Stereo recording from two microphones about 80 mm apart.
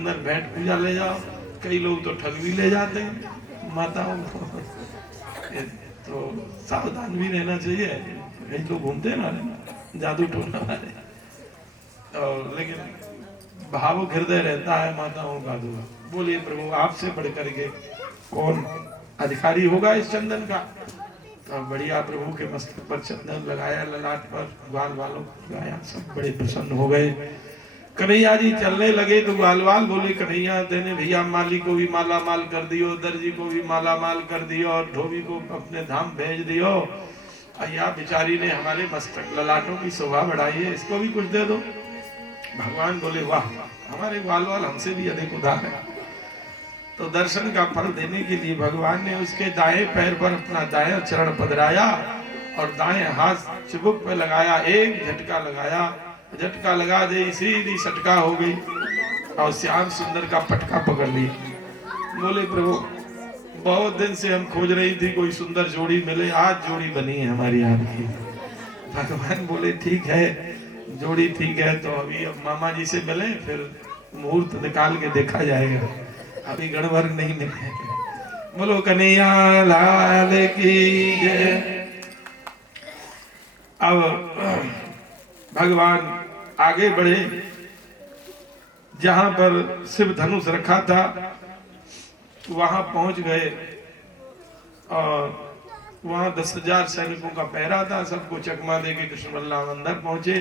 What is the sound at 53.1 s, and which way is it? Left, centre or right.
A man's voice, right.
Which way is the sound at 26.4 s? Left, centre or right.
Right.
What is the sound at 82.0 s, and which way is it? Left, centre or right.
Music, right.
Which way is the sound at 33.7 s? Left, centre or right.
Right.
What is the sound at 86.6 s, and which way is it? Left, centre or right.
A man's voice, right.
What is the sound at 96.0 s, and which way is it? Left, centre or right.
A man's voice, right.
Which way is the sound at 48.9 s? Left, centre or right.
Right.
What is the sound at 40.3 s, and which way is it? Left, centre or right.
A man's voice, right.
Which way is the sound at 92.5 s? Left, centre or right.
Right.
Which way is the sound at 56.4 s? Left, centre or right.
Right.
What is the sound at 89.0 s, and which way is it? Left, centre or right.
A man's voice, right.